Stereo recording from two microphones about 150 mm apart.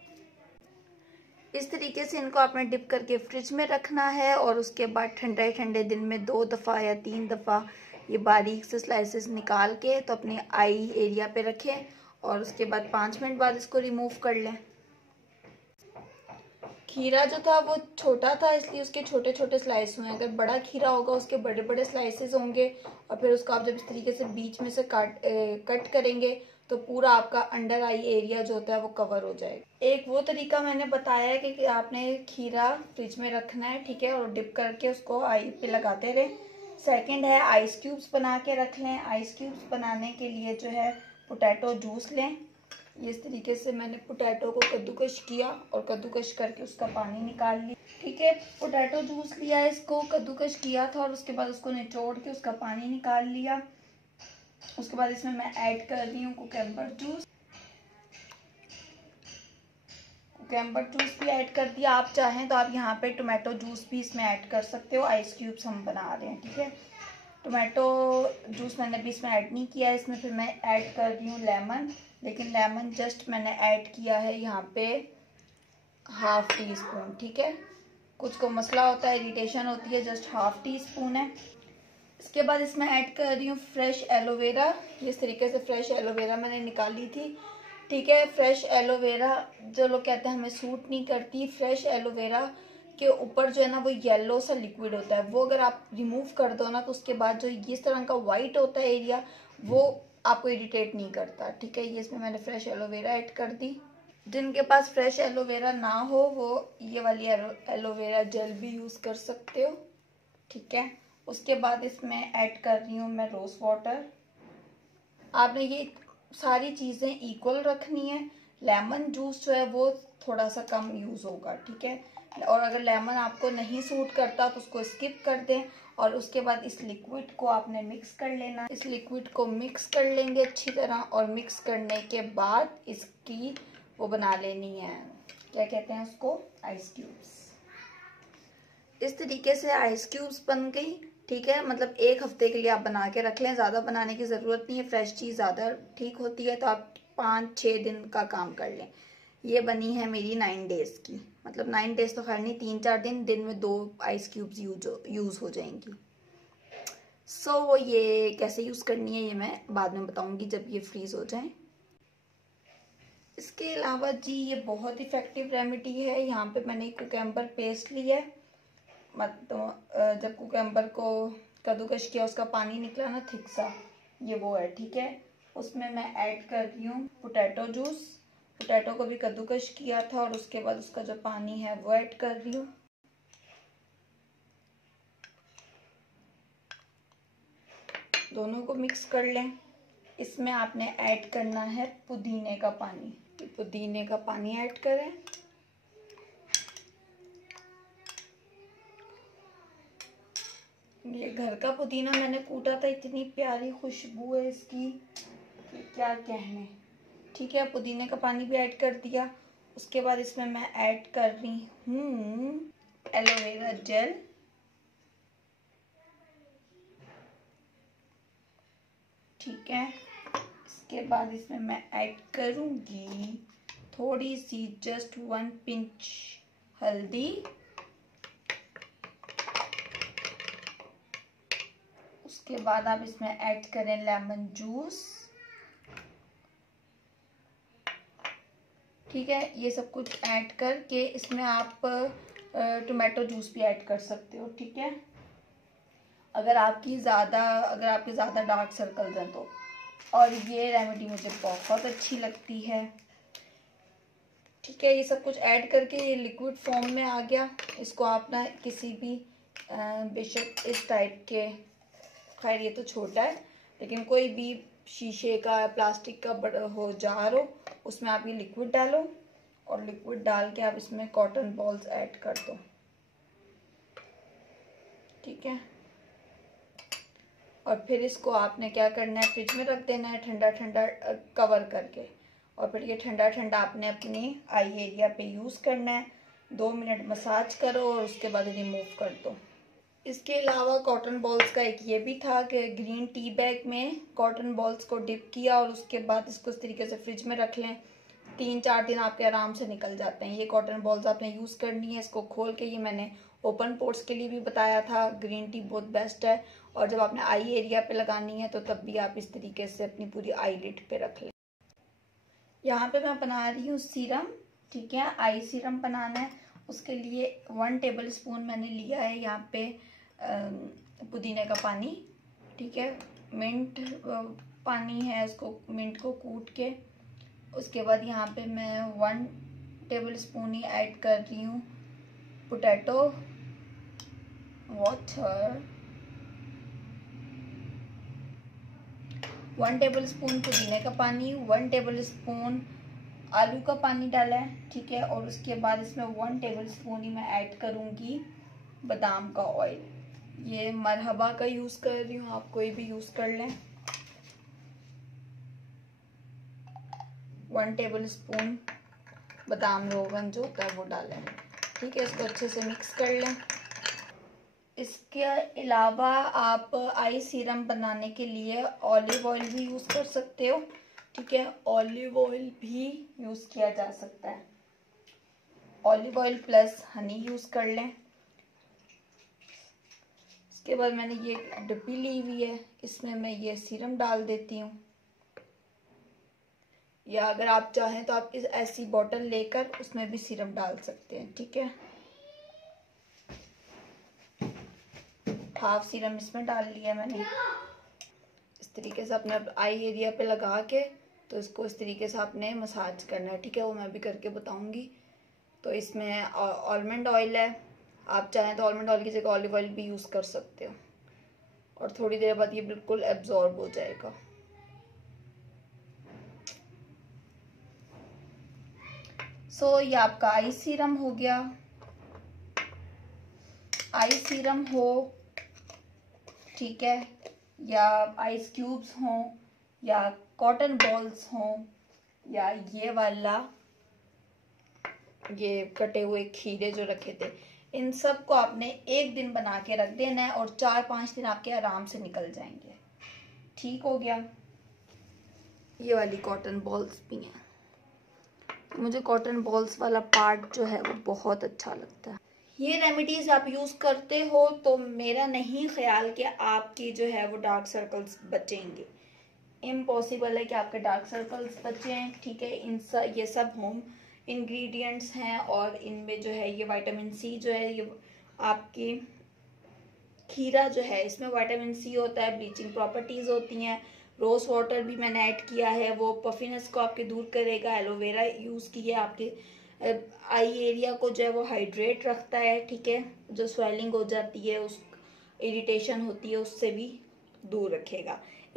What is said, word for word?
इस तरीके से इनको आपने डिप करके फ्रिज में रखना है और उसके बाद ठंडे ठंडे दिन में दो दफ़ा या तीन दफ़ा ये बारीक से स्लाइसेस निकाल के तो अपने आई एरिया पे रखें और उसके बाद पाँच मिनट बाद इसको रिमूव कर लें। खीरा जो था वो छोटा था इसलिए उसके छोटे छोटे स्लाइस हुए हैं। अगर बड़ा खीरा होगा उसके बड़े बड़े स्लाइसेस होंगे और फिर उसको आप जब इस तरीके से बीच में से काट ए, कट करेंगे तो पूरा आपका अंडर आई एरिया जो होता है वो कवर हो जाएगा। एक वो तरीका मैंने बताया है कि, कि आपने खीरा फ्रिज में रखना है, ठीक है, और डिप करके उसको आई पे लगाते रहें। सेकंड है आइस क्यूब्स बना के रख लें। आइस क्यूब्स बनाने के लिए जो है पोटैटो जूस लें। इस तरीके से मैंने पोटैटो को कद्दूकश किया और कद्दूकश करके उसका पानी निकाल लिया, ठीक है। पोटैटो जूस लिया, इसको कद्दूकश किया था और उसके बाद उसको निचोड़ के उसका पानी निकाल लिया। उसके बाद इसमें मैं ऐड कर रही हूँ कुकम्बर जूस। कुकम्बर जूस भी ऐड कर दिया। आप चाहें तो आप यहाँ पे टोमेटो जूस भी इसमें ऐड कर सकते हो। आइस क्यूब्स हम बना रहे हैं, ठीक है। टोमेटो जूस मैंने भी इसमें ऐड नहीं किया। इसमें फिर मैं ऐड कर रही हूँ लेमन, लेकिन लेमन जस्ट मैंने ऐड किया है यहाँ पे हाफ टी स्पून, ठीक है। कुछ को मसला होता है, इरिटेशन होती है, जस्ट हाफ टी स्पून है। इसके बाद इसमें ऐड कर रही हूँ फ्रेश एलोवेरा। इस तरीके से फ्रेश एलोवेरा मैंने निकाली थी, ठीक है। फ्रेश एलोवेरा जो लोग कहते हैं हमें सूट नहीं करती, फ्रेश एलोवेरा के ऊपर जो है ना वो येलो सा लिक्विड होता है, वो अगर आप रिमूव कर दो ना तो उसके बाद जो इस तरह का वाइट होता है एरिया वो आपको इरिटेट नहीं करता, ठीक है। ये इसमें मैंने फ्रेश एलोवेरा ऐड कर दी। जिनके पास फ्रेश एलोवेरा ना हो वो ये वाली एलोवेरा जेल भी यूज़ कर सकते हो, ठीक है। उसके बाद इसमें ऐड कर रही हूँ मैं रोज़ वाटर। आपने ये सारी चीज़ें इक्वल रखनी है। लेमन जूस जो है वो थोड़ा सा कम यूज़ होगा, ठीक है। और अगर लेमन आपको नहीं सूट करता तो उसको स्किप कर दें और उसके बाद इस लिक्विड को आपने मिक्स कर लेना। इस लिक्विड को मिक्स कर लेंगे अच्छी तरह और मिक्स करने के बाद इसकी वो बना लेनी है, क्या कहते हैं उसको, आइस क्यूब्स। इस तरीके से आइस क्यूब्स बन गई, ठीक है। मतलब एक हफ्ते के लिए आप बना के रख लें, ज़्यादा बनाने की ज़रूरत नहीं है। फ्रेश चीज़ ज़्यादा ठीक होती है, तो आप पाँच छः दिन का काम कर लें। ये बनी है मेरी नाइन डेज़ की, मतलब नाइन डेज़ तो खैर नहीं, तीन चार दिन, दिन में दो आइस क्यूब्स यूज यूज़ हो जाएंगी। सो so, ये कैसे यूज़ करनी है ये मैं बाद में बताऊंगी जब ये फ्रीज़ हो जाए। इसके अलावा जी ये बहुत इफ़ेक्टिव रेमेडी है। यहाँ पे मैंने कुकम्बर पेस्ट लिया है, मतलब जब कुकम्बर को कद्दूकश किया उसका पानी निकला ना थिक सा, ये वो है, ठीक है। उसमें मैं ऐड कर रही हूँ पोटैटो जूस। पोटैटो को भी कद्दूकश किया था और उसके बाद उसका जो पानी है वो ऐड कर रही हूँ। दोनों को मिक्स कर लें। इसमें आपने ऐड करना है पुदीने का पानी। पुदीने का पानी ऐड करें। ये घर का पुदीना मैंने कूटा था, इतनी प्यारी खुशबू है इसकी कि क्या कहने, ठीक है। पुदीने का पानी भी ऐड कर दिया। उसके बाद इसमें मैं ऐड कर रही हूँ एलोवेरा जेल। ठीक है। इसके बाद इसमें मैं ऐड करूँगी थोड़ी सी, जस्ट वन पिंच हल्दी। उसके बाद आप इसमें ऐड करें लेमन जूस, ठीक है। ये सब कुछ ऐड करके इसमें आप टोमेटो जूस भी ऐड कर सकते हो, ठीक है। अगर आपकी ज़्यादा अगर आपके ज़्यादा डार्क सर्कल्स हैं तो। और ये रेमेडी मुझे बहुत अच्छी लगती है। ठीक है, ये सब कुछ ऐड करके ये लिक्विड फॉर्म में आ गया। इसको आप ना किसी भी बेशक इस टाइप के, खैर ये तो छोटा है, लेकिन कोई भी शीशे का प्लास्टिक का बड़ा हो जार हो, उसमें आप ये लिक्विड डालो और लिक्विड डाल के आप इसमें कॉटन बॉल्स ऐड कर दो। ठीक है, और फिर इसको आपने क्या करना है, फ्रिज में रख देना है ठंडा ठंडा कवर करके, और फिर ये ठंडा ठंडा आपने अपनी आई एरिया पे यूज़ करना है। दो मिनट मसाज करो और उसके बाद रिमूव कर दो। इसके अलावा कॉटन बॉल्स का एक ये भी था कि ग्रीन टी बैग में कॉटन बॉल्स को डिप किया और उसके बाद इसको इस तरीके से फ्रिज में रख लें। तीन चार दिन आपके आराम से निकल जाते हैं। ये कॉटन बॉल्स आपने यूज़ करनी है। इसको खोल के, ये मैंने ओपन पोर्स के लिए भी बताया था, ग्रीन टी बहुत बेस्ट है, और जब आपने आई एरिया पे लगानी है तो तब भी आप इस तरीके से अपनी पूरी आई लिड पे रख लें। यहाँ पे मैं बना रही हूँ सीरम। ठीक है, आई सीरम बनाना है। उसके लिए वन टेबल स्पून मैंने लिया है यहाँ पे पुदीने का पानी। ठीक है, मिंट पानी है, इसको मिंट को कूट के। उसके बाद यहाँ पे मैं वन टेबल स्पून ही ऐड कर रही हूँ potato water, one table spoon पुदीने का पानी, वन टेबल स्पून आलू का पानी डाला है। ठीक है, और उसके बाद इसमें वन टेबल स्पून ही मैं ऐड करूँगी बादाम का ऑयल। ये मरहबा का यूज़ कर रही हूँ, आप कोई भी यूज़ कर लें। वन टेबल स्पून बादाम रोगन जो होता है वो डालें। ठीक है, इसको अच्छे से मिक्स कर लें। इसके अलावा आप आई सीरम बनाने के लिए ऑलिव ऑयल भी यूज़ कर सकते हो। ठीक है, ऑलिव ऑयल भी यूज़ किया जा सकता है। Olive oil plus Honey use कर लें। इसके बाद मैंने ये डिब्बी ली हुई है, इसमें मैं ये सीरम डाल देती हूँ। या अगर आप चाहें तो आप इस ऐसी बोतल लेकर उसमें भी सीरम डाल सकते हैं। ठीक है, हाफ सीरम इसमें डाल लिया मैंने। इस तरीके से अपने आई एरिया पे लगा के तो इसको इस तरीके से आपने मसाज करना है। ठीक है, वो मैं भी करके बताऊंगी। तो इसमें आलमंड ऑयल है, आप चाहें तो आलमंड ऑयल की जगह ऑलिव ऑयल भी यूज़ कर सकते हो। और थोड़ी देर बाद ये बिल्कुल एब्जॉर्ब हो जाएगा। सो so, ये आपका आई सीरम हो गया। आई सीरम हो, ठीक है, या आइस क्यूब्स हों, या कॉटन बॉल्स हों, या ये वाला ये कटे हुए खीरे जो रखे थे, इन सब को आपने एक दिन बना के रख देना है और चार पांच दिन आपके आराम से निकल जाएंगे। ठीक हो गया। ये वाली कॉटन बॉल्स भी हैं। मुझे कॉटन बॉल्स वाला पार्ट जो है वो बहुत अच्छा लगता है। ये रेमेडीज आप यूज़ करते हो तो मेरा नहीं ख्याल कि आपकी जो है वो डार्क सर्कल्स बचेंगे। इम्पॉसिबल है कि आपके डार्क सर्कल्स बचें। ठीक है, इन सब ये सब होम इंग्रेडिएंट्स हैं और इनमें जो है ये विटामिन सी जो है, ये आपकी खीरा जो है इसमें विटामिन सी होता है, ब्लीचिंग प्रॉपर्टीज़ होती हैं। रोज़ वाटर भी मैंने ऐड किया है, वो पफिनेस को आपके दूर करेगा। एलोवेरा यूज़ किया, आपके आई एरिया को जो है वो हाइड्रेट रखता है। ठीक है, जो स्वेलिंग हो जाती है, उस इरिटेशन होती है, उससे भी दूर रखेगा।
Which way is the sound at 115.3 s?
30° right (ahead or behind).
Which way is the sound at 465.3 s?
45° right (ahead or behind).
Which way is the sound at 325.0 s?
40° right (ahead or behind).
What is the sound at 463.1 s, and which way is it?
A woman's voice, 50° right (ahead or behind).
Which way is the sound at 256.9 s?
40° right (ahead or behind).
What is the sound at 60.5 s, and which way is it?
A woman's voice, 25° right (ahead or behind).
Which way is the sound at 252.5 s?
30° right (ahead or behind).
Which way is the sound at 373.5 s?
20° right (ahead or behind).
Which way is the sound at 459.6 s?
35° right (ahead or behind).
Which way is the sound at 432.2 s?
20° right (ahead or behind).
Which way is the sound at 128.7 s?
35° right (ahead or behind).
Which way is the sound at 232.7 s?
25° right (ahead or behind).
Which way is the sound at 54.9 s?
25° right (ahead or behind).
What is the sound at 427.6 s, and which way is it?
A woman's voice, 25° right (ahead or behind).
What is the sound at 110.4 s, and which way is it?
A woman's voice, 35° right (ahead or behind).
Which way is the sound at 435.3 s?
50° right (ahead or behind).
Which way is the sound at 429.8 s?
30° right (ahead or behind).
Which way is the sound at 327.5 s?
35° right (ahead or behind).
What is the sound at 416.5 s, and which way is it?
Tick-tock, 50° right (ahead or behind).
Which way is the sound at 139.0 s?
20° right (ahead or behind).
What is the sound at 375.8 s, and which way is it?
A woman's voice, 30° right (ahead or behind).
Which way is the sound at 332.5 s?
35° right (ahead or behind).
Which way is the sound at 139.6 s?
20° right (ahead or behind).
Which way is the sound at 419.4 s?
25° right (ahead or behind).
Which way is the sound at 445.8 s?
20° right (ahead or behind).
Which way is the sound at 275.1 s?
35° right (ahead or behind).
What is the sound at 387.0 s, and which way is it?
A woman's voice, 45° right (ahead or behind).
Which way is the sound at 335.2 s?
30° right (ahead or behind).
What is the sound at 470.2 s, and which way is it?
A woman's voice, 45° right (ahead or behind).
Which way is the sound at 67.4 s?
30° right (ahead or behind).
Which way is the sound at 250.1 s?
15° right (ahead or behind).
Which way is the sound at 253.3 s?
40° right (ahead or behind).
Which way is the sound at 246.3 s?
25° right (ahead or behind).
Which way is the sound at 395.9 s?
35° right (ahead or behind).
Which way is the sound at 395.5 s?
40° right (ahead or behind).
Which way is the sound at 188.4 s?
40° right (ahead or behind).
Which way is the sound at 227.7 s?
10° right (ahead or behind).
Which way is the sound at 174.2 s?
25° right (ahead or behind).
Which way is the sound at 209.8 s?
45° right (ahead or behind).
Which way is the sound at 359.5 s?
30° right (ahead or behind).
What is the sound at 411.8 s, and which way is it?
A woman's voice, 50° right (ahead or behind).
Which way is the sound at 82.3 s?
35° right (ahead or behind).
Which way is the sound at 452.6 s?
45° right (ahead or behind).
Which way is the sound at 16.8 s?
40° right (ahead or behind).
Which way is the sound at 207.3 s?
30° right (ahead or behind).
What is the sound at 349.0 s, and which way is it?
A woman's voice, 35° right (ahead or behind).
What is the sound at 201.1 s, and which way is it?
Speech, 45° right (ahead or behind).